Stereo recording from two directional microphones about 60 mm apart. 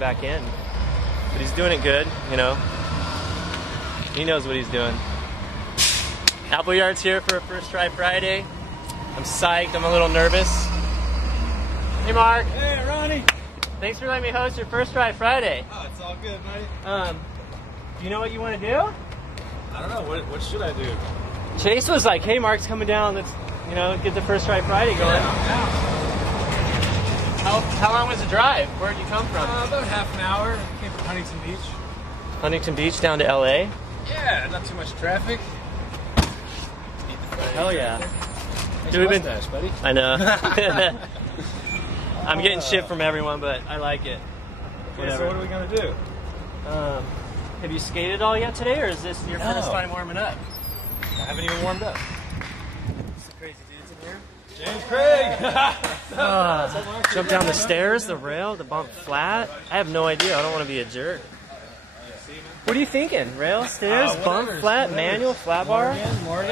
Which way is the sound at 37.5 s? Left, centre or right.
Right.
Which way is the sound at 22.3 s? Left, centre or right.
Right.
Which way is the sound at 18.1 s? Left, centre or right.
Centre.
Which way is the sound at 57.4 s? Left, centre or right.
Right.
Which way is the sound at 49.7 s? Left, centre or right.
Left.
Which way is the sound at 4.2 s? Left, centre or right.
Centre.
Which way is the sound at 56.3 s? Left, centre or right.
Right.